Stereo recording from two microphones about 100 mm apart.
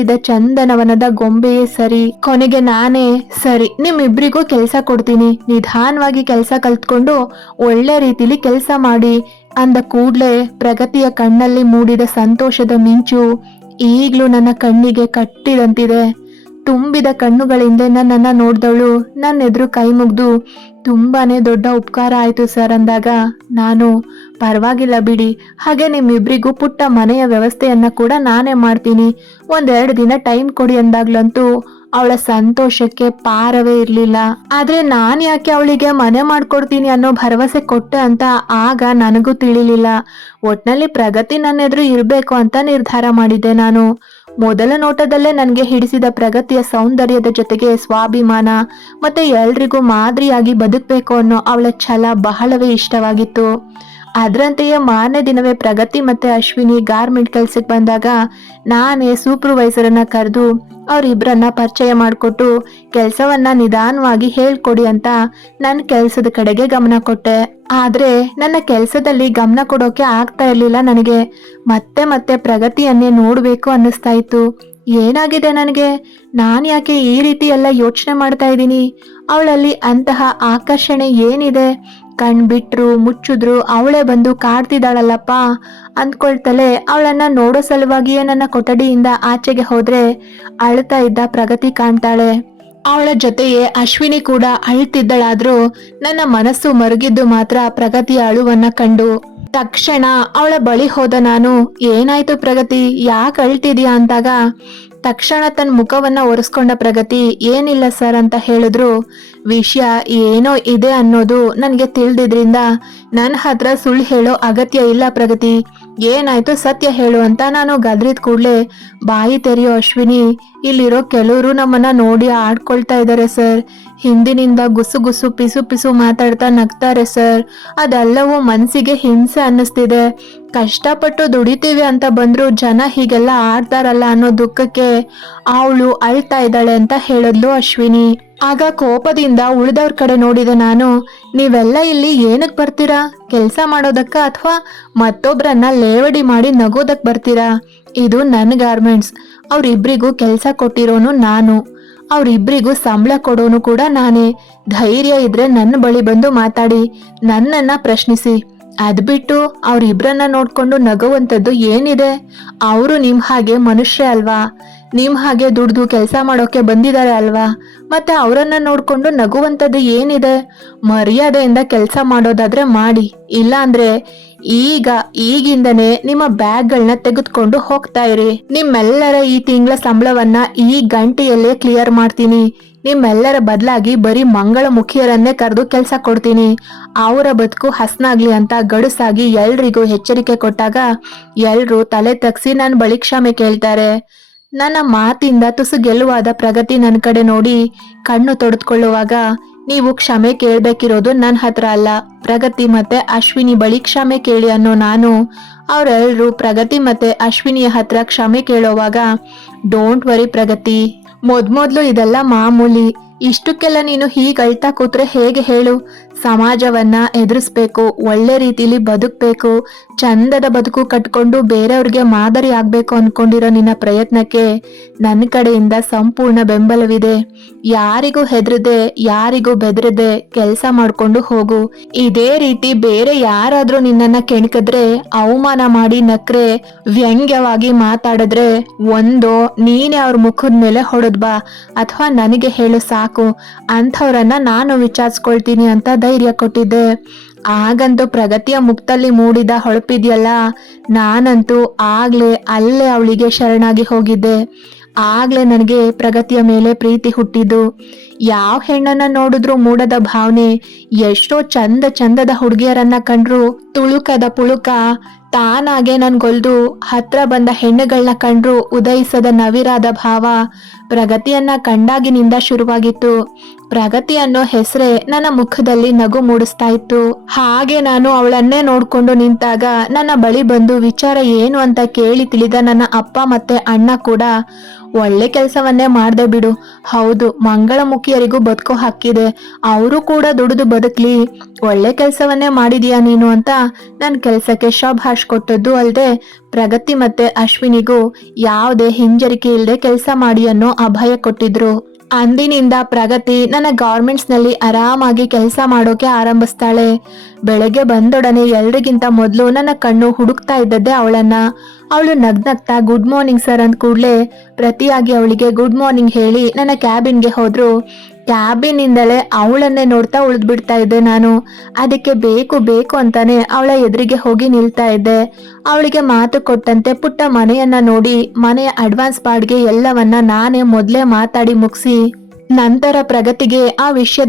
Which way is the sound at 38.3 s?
40° left (ahead or behind).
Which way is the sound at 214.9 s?
35° left (ahead or behind).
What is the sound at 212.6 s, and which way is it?
A woman's voice, 35° left (ahead or behind).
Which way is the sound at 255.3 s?
35° left (ahead or behind).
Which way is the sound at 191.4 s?
30° left (ahead or behind).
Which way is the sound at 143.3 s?
35° left (ahead or behind).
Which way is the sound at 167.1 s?
40° left (ahead or behind).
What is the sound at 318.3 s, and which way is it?
A woman's voice, 35° left (ahead or behind).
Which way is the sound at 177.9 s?
45° left (ahead or behind).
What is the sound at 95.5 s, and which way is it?
Speech, 45° left (ahead or behind).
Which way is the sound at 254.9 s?
50° left (ahead or behind).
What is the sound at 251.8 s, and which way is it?
A woman's voice, 40° left (ahead or behind).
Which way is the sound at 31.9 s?
40° left (ahead or behind).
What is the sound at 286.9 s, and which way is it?
Speech, 35° left (ahead or behind).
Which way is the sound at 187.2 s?
25° left (ahead or behind).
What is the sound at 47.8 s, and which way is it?
A woman's voice, 40° left (ahead or behind).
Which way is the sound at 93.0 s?
45° left (ahead or behind).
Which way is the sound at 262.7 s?
35° left (ahead or behind).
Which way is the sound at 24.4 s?
30° left (ahead or behind).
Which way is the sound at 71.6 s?
30° left (ahead or behind).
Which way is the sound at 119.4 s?
35° left (ahead or behind).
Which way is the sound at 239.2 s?
40° left (ahead or behind).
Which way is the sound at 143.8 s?
35° left (ahead or behind).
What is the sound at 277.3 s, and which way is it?
Speech, 60° left (ahead or behind).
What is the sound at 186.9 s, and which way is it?
Speech, 45° left (ahead or behind).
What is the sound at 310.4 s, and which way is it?
A woman's voice, 35° left (ahead or behind).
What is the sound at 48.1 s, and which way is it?
A woman's voice, 25° left (ahead or behind).